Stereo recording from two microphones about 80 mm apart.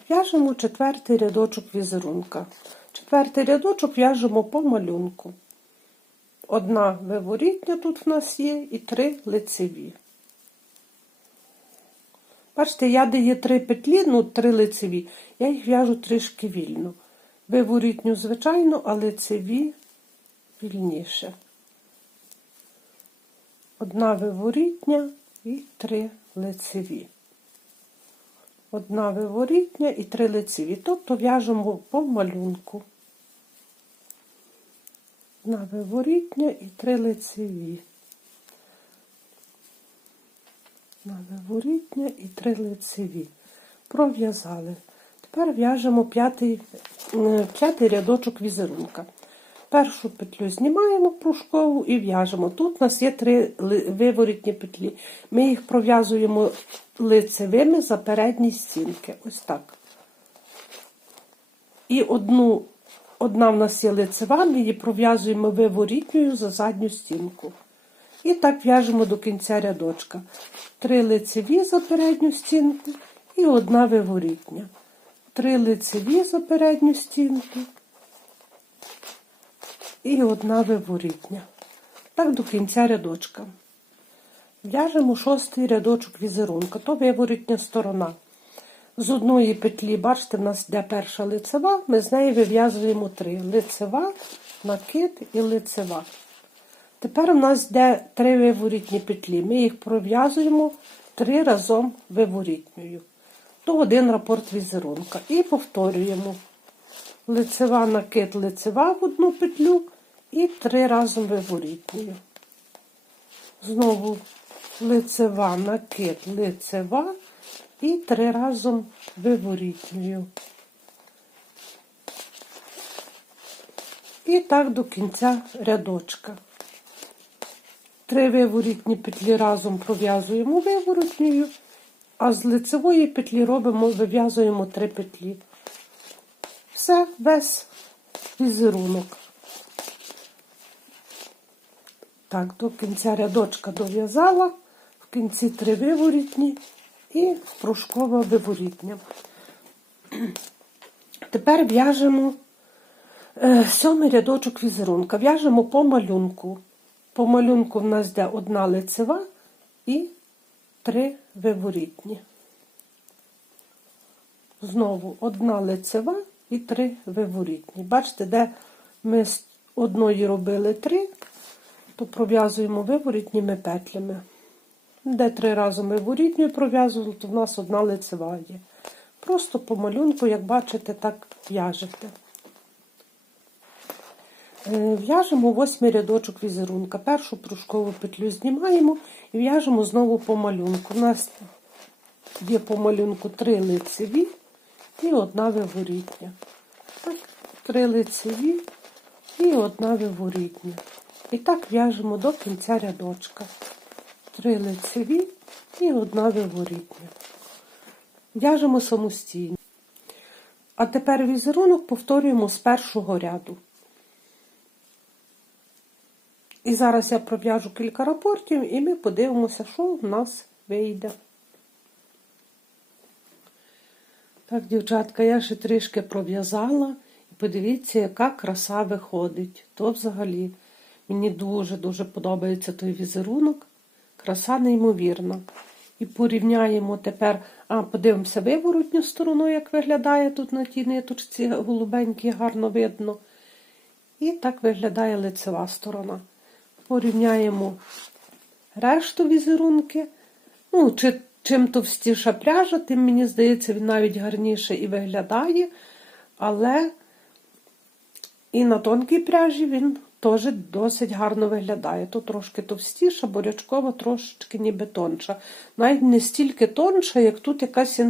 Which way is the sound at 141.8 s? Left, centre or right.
Left.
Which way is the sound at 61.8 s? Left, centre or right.
Left.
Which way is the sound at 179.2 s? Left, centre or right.
Left.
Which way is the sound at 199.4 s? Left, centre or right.
Left.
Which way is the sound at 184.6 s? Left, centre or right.
Left.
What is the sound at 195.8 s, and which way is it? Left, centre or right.
Speech, centre.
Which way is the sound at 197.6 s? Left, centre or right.
Left.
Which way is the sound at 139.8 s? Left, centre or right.
Left.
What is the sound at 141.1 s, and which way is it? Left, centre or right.
Walk, left.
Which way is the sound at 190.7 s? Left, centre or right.
Centre.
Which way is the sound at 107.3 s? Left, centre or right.
Left.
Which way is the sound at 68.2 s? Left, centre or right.
Left.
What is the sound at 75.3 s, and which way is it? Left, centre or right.
Speech, left.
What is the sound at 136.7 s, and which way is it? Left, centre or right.
A woman's voice, left.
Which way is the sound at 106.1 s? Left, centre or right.
Centre.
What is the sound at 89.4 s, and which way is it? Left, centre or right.
Speech, left.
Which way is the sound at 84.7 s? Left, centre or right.
Left.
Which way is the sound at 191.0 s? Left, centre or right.
Left.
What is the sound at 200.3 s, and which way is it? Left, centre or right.
Speech, centre.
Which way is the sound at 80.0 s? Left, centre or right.
Left.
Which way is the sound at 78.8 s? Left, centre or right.
Left.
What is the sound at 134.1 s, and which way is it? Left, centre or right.
A woman's voice, left.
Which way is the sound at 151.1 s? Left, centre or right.
Centre.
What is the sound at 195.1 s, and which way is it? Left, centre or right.
Speech, left.